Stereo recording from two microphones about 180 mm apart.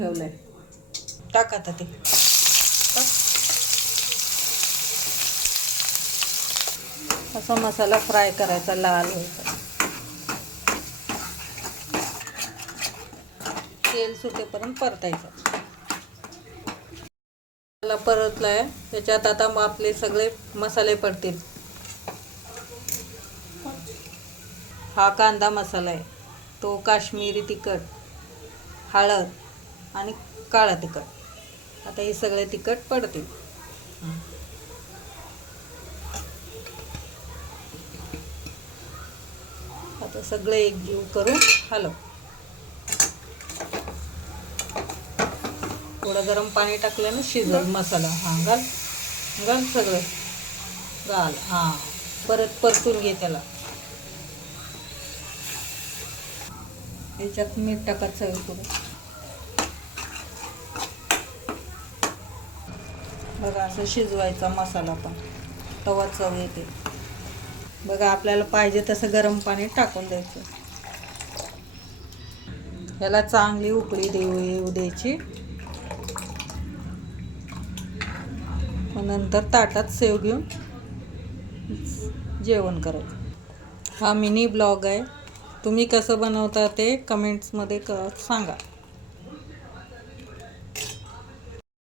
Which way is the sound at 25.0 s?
35° right (ahead or behind).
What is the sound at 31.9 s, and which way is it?
Speech, 35° right (ahead or behind).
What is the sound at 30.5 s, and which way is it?
Speech, 35° right (ahead or behind).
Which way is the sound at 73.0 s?
20° right (ahead or behind).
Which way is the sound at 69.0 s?
35° right (ahead or behind).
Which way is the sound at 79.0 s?
20° right (ahead or behind).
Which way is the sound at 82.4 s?
25° right (ahead or behind).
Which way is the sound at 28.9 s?
35° right (ahead or behind).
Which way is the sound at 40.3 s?
35° right (ahead or behind).